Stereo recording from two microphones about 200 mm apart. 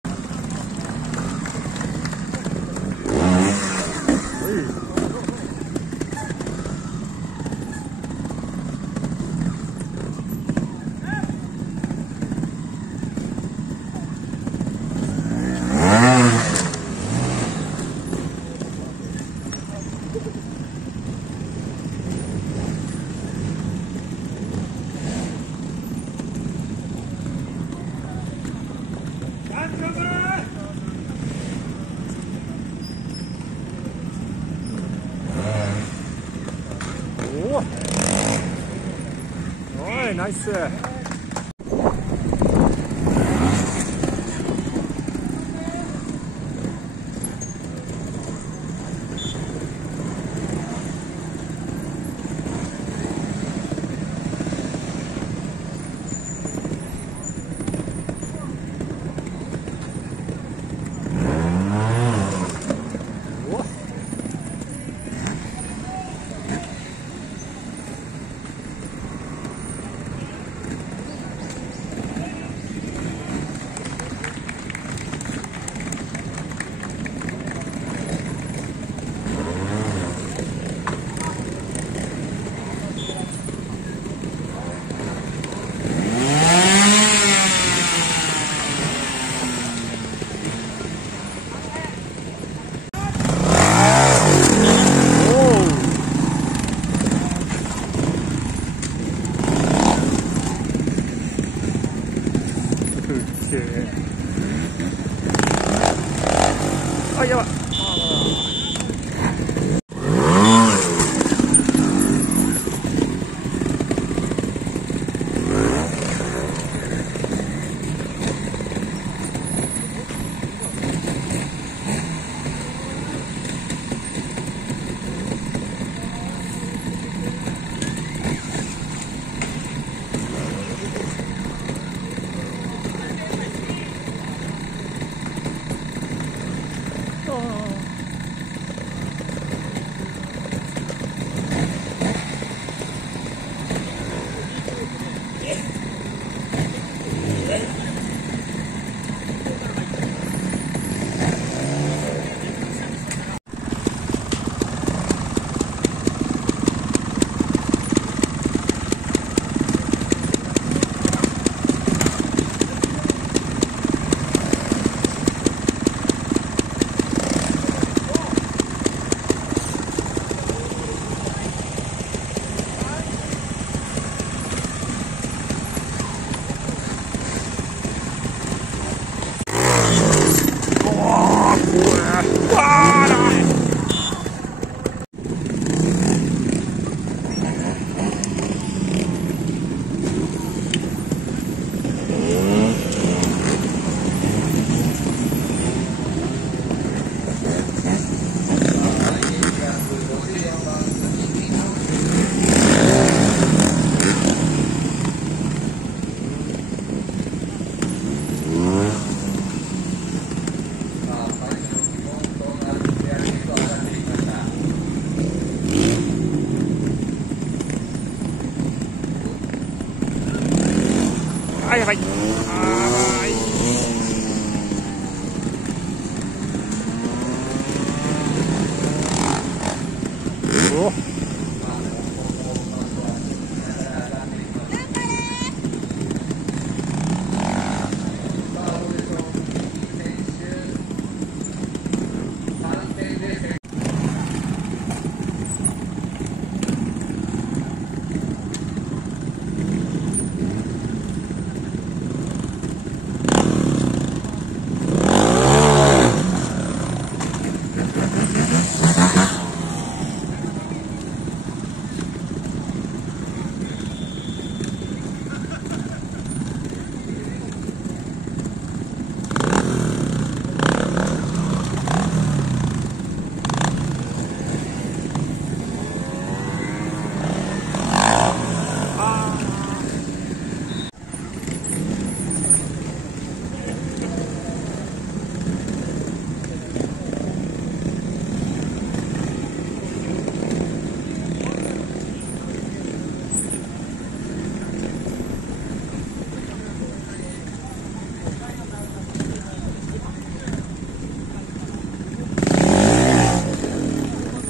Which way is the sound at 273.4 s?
Centre (ahead or behind).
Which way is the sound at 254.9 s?
5° right (ahead or behind).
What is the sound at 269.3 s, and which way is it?
Vehicle, centre (ahead or behind).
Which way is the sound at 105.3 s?
5° left (ahead or behind).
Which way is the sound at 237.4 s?
Centre (ahead or behind).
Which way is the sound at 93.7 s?
Centre (ahead or behind).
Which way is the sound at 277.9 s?
10° right (ahead or behind).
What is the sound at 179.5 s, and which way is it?
Motorcycle, centre (ahead or behind).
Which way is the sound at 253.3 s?
5° right (ahead or behind).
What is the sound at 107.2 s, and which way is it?
Vehicle, 15° left (ahead or behind).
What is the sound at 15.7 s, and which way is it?
Vehicle, 10° right (ahead or behind).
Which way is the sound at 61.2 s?
Centre (ahead or behind).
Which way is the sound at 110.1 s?
Centre (ahead or behind).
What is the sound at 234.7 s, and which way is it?
Vehicle, 45° left (ahead or behind).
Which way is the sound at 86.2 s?
50° left (ahead or behind).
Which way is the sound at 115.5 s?
10° right (ahead or behind).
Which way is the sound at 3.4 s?
15° right (ahead or behind).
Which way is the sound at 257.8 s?
45° left (ahead or behind).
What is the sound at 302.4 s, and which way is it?
Vehicle, 15° left (ahead or behind).